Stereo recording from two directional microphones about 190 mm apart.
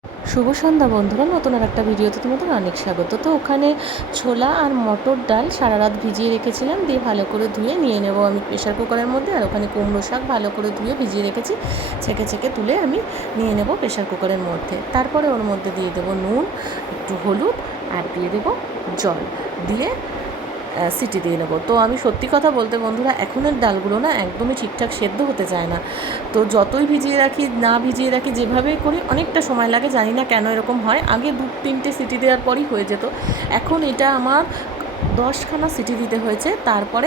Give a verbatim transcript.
শুভ সন্ধ্যা বন্ধুরা, নতুন আর একটা ভিডিওতে তোমাদের অনেক স্বাগত। তো ওখানে ছোলা আর মটর ডাল সারা রাত ভিজিয়ে রেখেছিলাম, দিয়ে ভালো করে ধুয়ে নিয়ে নেব আমি প্রেশার কুকারের মধ্যে। আর ওখানে কুমড়ো শাক ভালো করে ধুয়ে ভিজিয়ে রেখেছি, ছেঁকে ছেঁকে তুলে আমি নিয়ে নেব প্রেশার কুকারের মধ্যে। তারপরে ওর মধ্যে দিয়ে দেবো নুন, একটু হলুদ আর দিয়ে দেবো জল, দিয়ে সিটি দিয়ে নেবো। তো আমি সত্যি কথা বলতে বন্ধুরা, এখনের ডালগুলো না একদমই ঠিকঠাক সেদ্ধ হতে চায় না। তো যতই ভিজিয়ে রাখি না ভিজিয়ে রাখি যেভাবেই করি অনেকটা সময় লাগে, জানি না কেন এরকম হয়। আগে দু তিনটে সিটি দেওয়ার পরই হয়ে যেত, এখন এটা আমার দশখানা সিটি দিতে হয়েছে, তারপরে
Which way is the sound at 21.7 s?
25° right (ahead or behind).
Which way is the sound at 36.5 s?
20° right (ahead or behind).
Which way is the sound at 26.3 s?
30° right (ahead or behind).